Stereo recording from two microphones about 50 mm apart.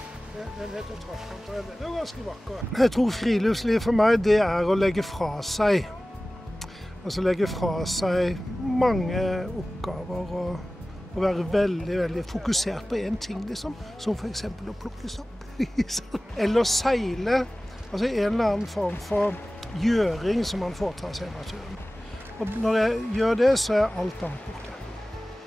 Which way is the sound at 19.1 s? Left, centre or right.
Left.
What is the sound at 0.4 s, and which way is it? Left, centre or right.
Speech, centre.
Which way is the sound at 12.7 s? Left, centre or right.
Centre.